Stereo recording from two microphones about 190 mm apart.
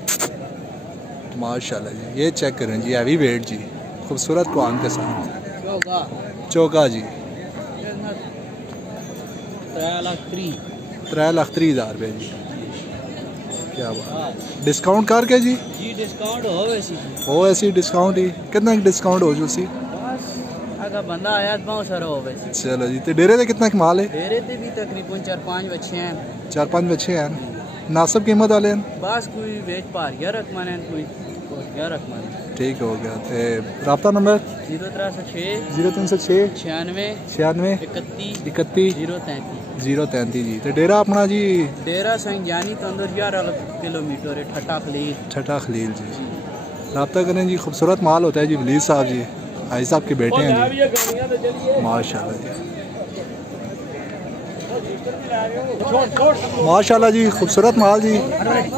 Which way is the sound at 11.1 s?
Centre (ahead or behind).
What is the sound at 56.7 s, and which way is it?
A man's voice, centre (ahead or behind).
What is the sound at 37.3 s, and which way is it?
Speech, 10° left (ahead or behind).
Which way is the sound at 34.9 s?
10° left (ahead or behind).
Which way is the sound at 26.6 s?
5° left (ahead or behind).